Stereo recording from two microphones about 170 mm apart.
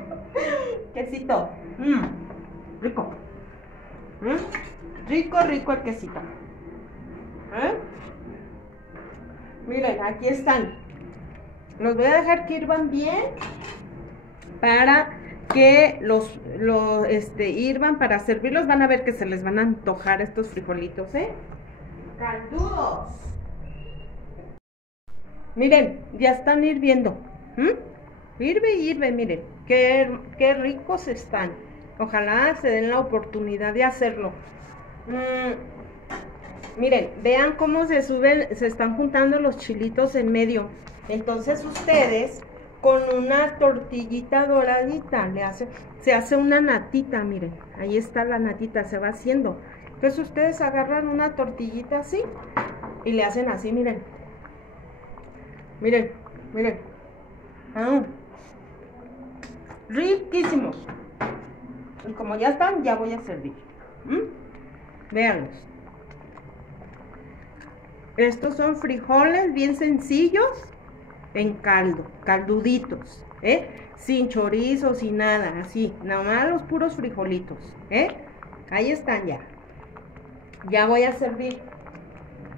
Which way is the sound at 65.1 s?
60° left (ahead or behind).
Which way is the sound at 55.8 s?
55° left (ahead or behind).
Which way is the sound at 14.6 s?
65° left (ahead or behind).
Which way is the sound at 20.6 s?
65° left (ahead or behind).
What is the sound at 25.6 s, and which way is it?
A woman's voice, 55° left (ahead or behind).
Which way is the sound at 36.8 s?
60° left (ahead or behind).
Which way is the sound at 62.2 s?
10° left (ahead or behind).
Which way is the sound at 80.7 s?
60° left (ahead or behind).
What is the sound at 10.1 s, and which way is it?
A woman's voice, 45° left (ahead or behind).